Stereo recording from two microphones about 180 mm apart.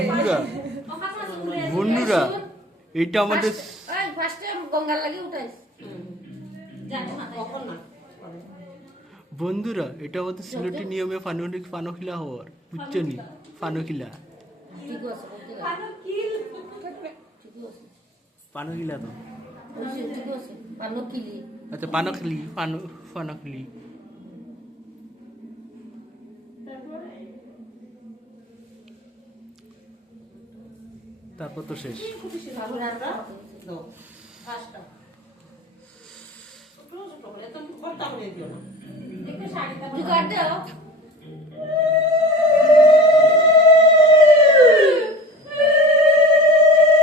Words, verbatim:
বন্ধুরা বন্ধুরা এইটা আমাদের বন্ধুরা এটা আমাদের সিলেটি নিয়মে ফানুক ফানকিলা হওয়ার বুঝছেন ফানকিলা পানকিলা তো আচ্ছা পানকলি পান ফানকলি তারপর তো শেষ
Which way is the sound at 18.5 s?
10° left (ahead or behind).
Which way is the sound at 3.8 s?
55° right (ahead or behind).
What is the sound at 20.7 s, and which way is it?
A woman's voice, 50° right (ahead or behind).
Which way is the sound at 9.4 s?
Centre (ahead or behind).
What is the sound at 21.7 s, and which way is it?
A man's voice, 5° right (ahead or behind).